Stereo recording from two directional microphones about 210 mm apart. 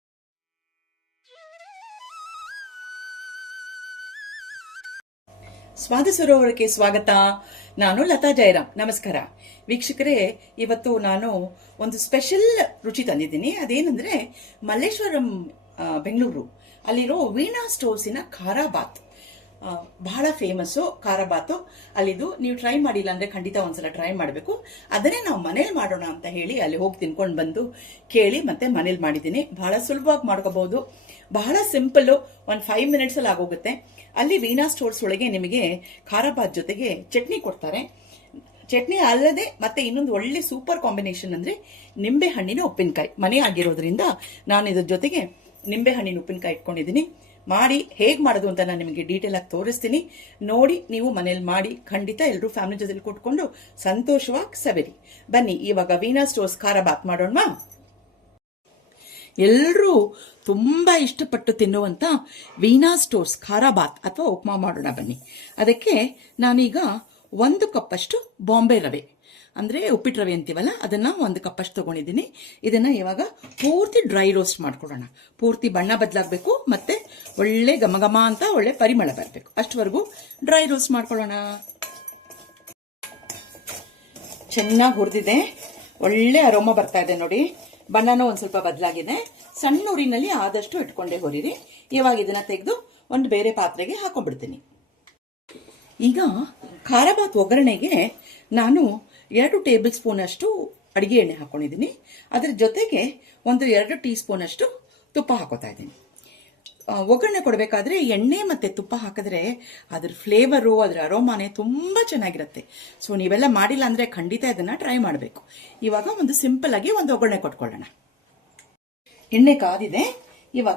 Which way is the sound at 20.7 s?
55° left (ahead or behind).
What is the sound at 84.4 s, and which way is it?
A woman's voice, 30° left (ahead or behind).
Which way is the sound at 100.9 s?
55° left (ahead or behind).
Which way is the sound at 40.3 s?
40° left (ahead or behind).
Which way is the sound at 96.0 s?
55° left (ahead or behind).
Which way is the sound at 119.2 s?
45° left (ahead or behind).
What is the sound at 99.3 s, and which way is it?
A woman's voice, 55° left (ahead or behind).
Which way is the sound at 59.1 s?
50° left (ahead or behind).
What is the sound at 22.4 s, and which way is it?
A woman's voice, 55° left (ahead or behind).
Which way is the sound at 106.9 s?
55° left (ahead or behind).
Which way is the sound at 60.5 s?
55° left (ahead or behind).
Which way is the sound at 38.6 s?
45° left (ahead or behind).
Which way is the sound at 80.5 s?
55° left (ahead or behind).